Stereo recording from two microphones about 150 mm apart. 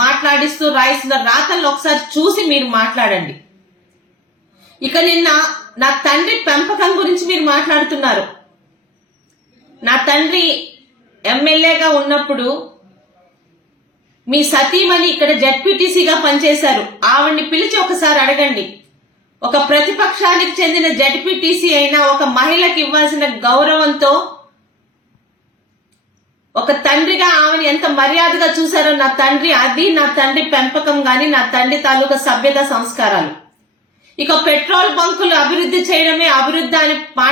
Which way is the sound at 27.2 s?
20° right (ahead or behind).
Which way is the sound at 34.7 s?
25° right (ahead or behind).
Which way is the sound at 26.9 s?
Centre (ahead or behind).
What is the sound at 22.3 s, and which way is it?
A woman's voice, centre (ahead or behind).